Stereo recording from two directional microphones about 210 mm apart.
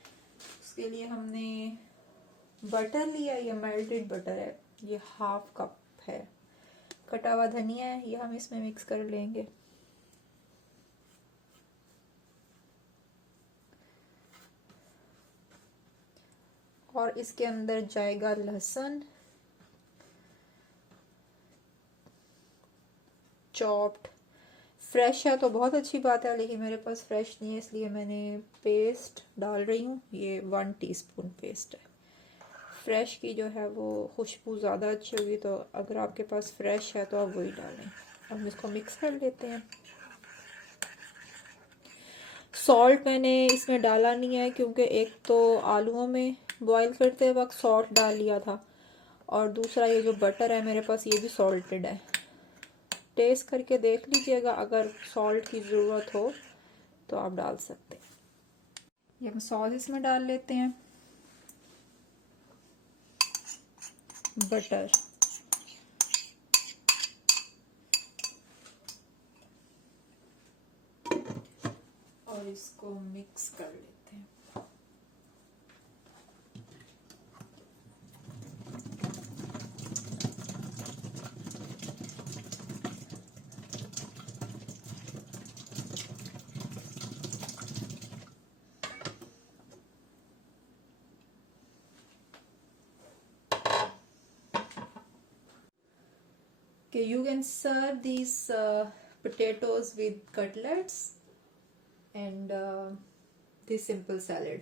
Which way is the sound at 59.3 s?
35° left (ahead or behind).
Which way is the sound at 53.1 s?
20° left (ahead or behind).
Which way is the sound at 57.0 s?
20° left (ahead or behind).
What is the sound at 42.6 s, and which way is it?
Speech, 25° left (ahead or behind).